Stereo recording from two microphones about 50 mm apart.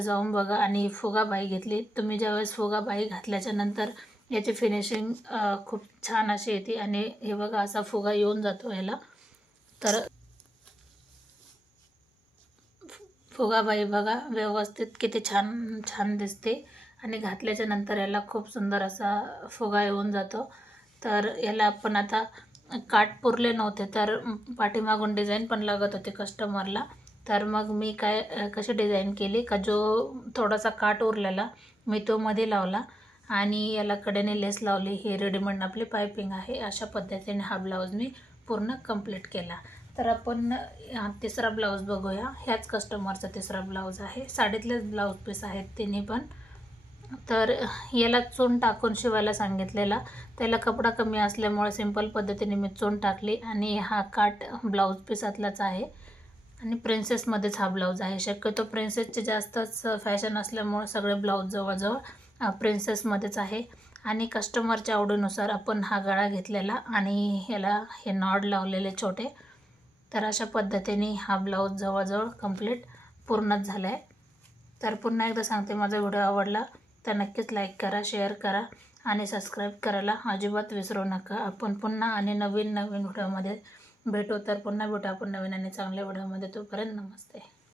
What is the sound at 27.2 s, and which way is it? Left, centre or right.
A woman's voice, left.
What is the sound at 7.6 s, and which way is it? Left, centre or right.
A woman's voice, centre.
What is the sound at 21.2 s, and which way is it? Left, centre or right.
Speech, right.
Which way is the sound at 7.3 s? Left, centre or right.
Left.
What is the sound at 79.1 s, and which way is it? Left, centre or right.
A woman's voice, left.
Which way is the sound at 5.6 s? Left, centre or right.
Centre.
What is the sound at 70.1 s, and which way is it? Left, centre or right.
Speech, centre.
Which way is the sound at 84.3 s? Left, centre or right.
Left.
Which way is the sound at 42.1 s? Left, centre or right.
Left.